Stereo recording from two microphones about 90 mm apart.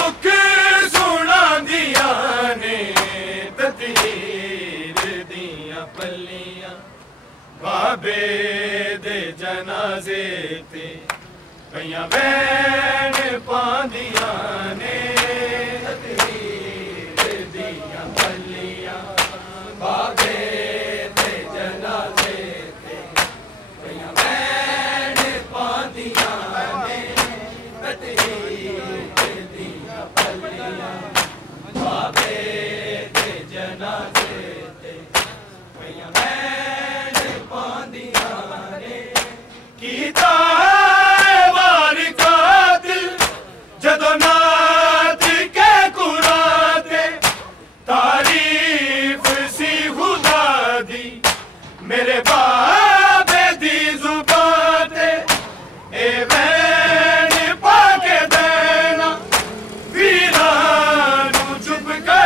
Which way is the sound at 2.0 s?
15° right (ahead or behind).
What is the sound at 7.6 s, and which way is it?
Mantra, centre (ahead or behind).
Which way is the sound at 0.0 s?
20° right (ahead or behind).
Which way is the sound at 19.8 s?
20° left (ahead or behind).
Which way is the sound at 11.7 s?
5° right (ahead or behind).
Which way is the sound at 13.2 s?
10° right (ahead or behind).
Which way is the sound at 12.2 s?
15° right (ahead or behind).